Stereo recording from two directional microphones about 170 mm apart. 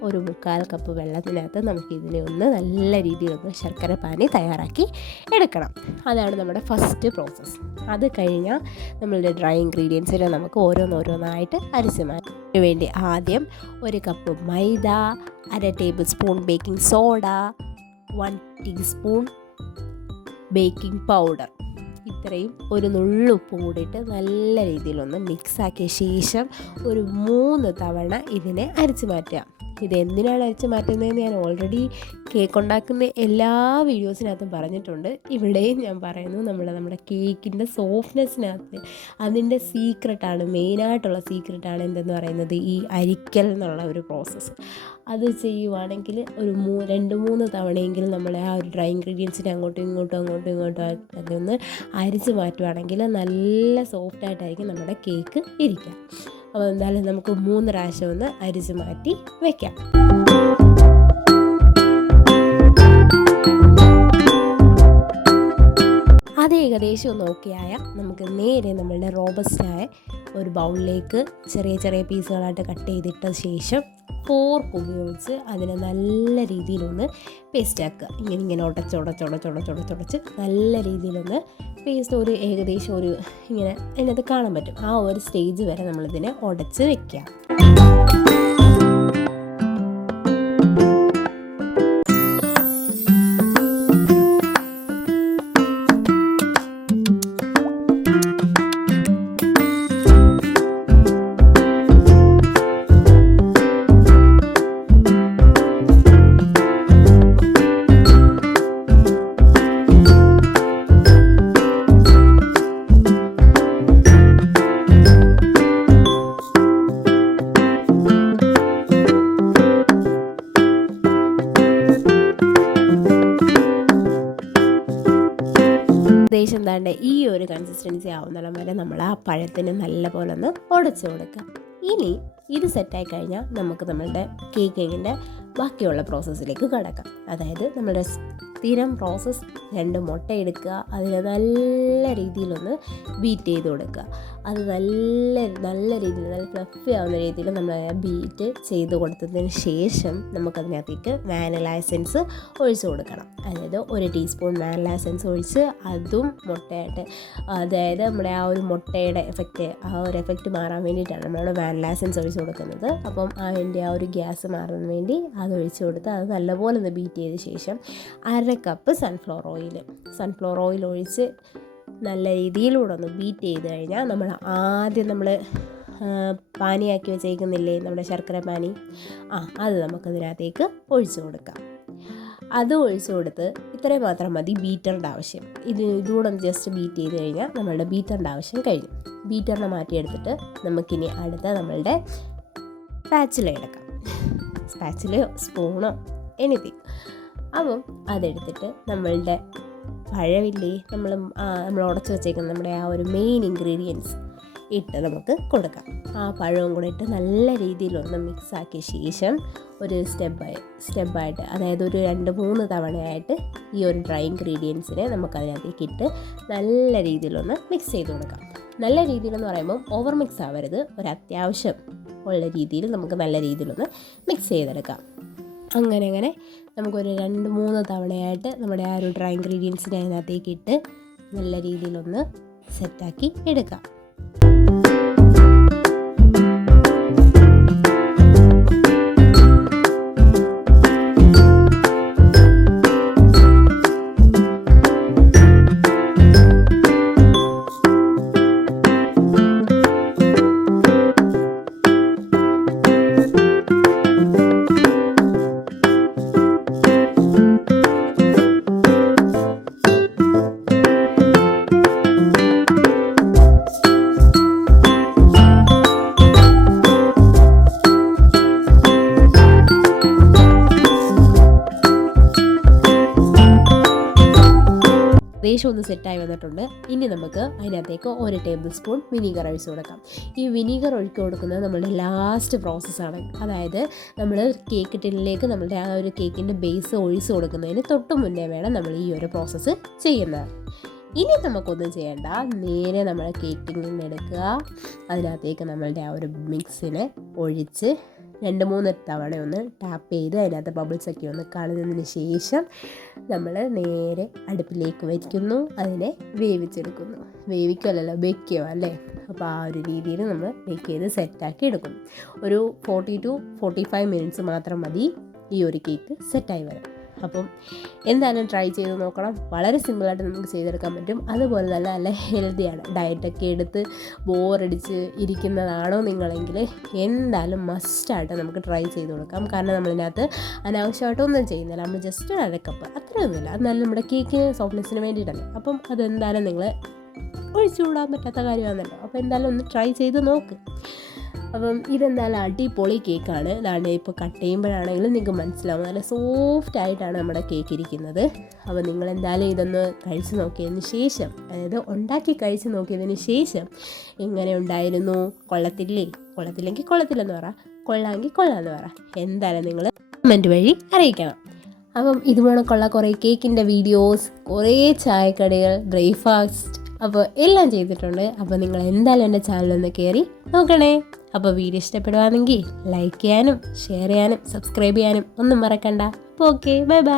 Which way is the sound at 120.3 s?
Centre (ahead or behind).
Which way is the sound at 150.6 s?
40° left (ahead or behind).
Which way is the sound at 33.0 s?
85° left.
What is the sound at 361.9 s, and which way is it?
Speech, 20° left (ahead or behind).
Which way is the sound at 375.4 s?
20° left (ahead or behind).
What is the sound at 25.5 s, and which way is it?
A woman's voice, 70° left (ahead or behind).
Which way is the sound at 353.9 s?
25° left (ahead or behind).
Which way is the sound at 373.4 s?
25° left (ahead or behind).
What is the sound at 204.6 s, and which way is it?
Speech, 45° left (ahead or behind).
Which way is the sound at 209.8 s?
25° left (ahead or behind).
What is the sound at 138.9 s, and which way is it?
Speech, 30° left (ahead or behind).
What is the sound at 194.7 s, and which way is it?
Speech, 40° left (ahead or behind).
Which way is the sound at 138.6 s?
45° left (ahead or behind).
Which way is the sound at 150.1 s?
25° left (ahead or behind).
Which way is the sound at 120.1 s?
10° left (ahead or behind).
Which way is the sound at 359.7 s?
35° left (ahead or behind).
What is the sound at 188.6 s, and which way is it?
Speech, 30° left (ahead or behind).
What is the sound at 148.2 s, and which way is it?
Speech, 30° left (ahead or behind).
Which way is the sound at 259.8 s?
Centre (ahead or behind).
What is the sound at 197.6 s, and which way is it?
Speech, 25° left (ahead or behind).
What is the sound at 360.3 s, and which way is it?
Speech, 50° left (ahead or behind).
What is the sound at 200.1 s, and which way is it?
Speech, 40° left (ahead or behind).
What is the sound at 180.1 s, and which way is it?
A woman's voice, 45° left (ahead or behind).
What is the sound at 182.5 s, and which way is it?
A woman's voice, 30° left (ahead or behind).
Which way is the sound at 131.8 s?
50° left (ahead or behind).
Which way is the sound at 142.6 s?
30° left (ahead or behind).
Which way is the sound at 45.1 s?
40° left (ahead or behind).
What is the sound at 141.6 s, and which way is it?
Music, 35° left (ahead or behind).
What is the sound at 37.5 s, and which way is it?
A woman's voice, 45° left (ahead or behind).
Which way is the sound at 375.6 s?
30° left (ahead or behind).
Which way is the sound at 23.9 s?
60° left (ahead or behind).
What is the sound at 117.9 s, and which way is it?
Music, centre (ahead or behind).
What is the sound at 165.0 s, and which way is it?
A woman's voice, 30° left (ahead or behind).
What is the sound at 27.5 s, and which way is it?
A woman's voice, 60° left (ahead or behind).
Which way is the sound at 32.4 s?
65° left (ahead or behind).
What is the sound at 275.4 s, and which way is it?
Speech, 45° left (ahead or behind).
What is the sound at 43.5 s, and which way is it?
A woman's voice, 50° left (ahead or behind).